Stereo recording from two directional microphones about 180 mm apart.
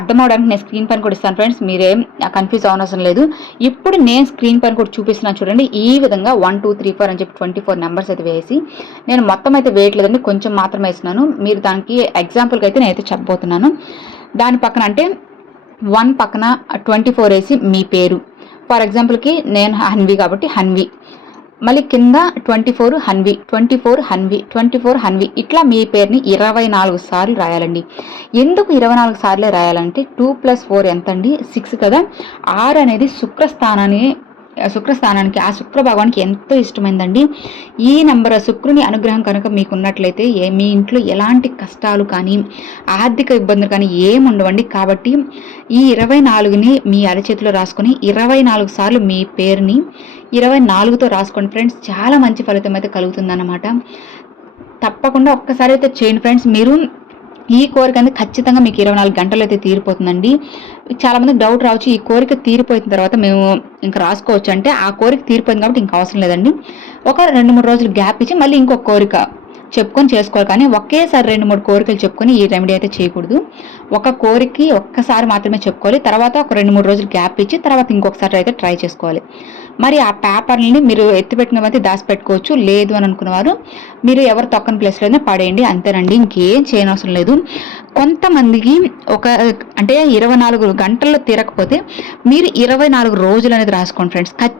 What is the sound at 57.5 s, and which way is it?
A woman's voice, 40° left (ahead or behind).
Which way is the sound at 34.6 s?
40° left (ahead or behind).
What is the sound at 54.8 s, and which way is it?
A woman's voice, 45° left (ahead or behind).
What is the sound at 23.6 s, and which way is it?
A woman's voice, 20° left (ahead or behind).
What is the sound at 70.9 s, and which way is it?
A woman's voice, 40° left (ahead or behind).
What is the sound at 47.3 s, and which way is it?
A woman's voice, 45° left (ahead or behind).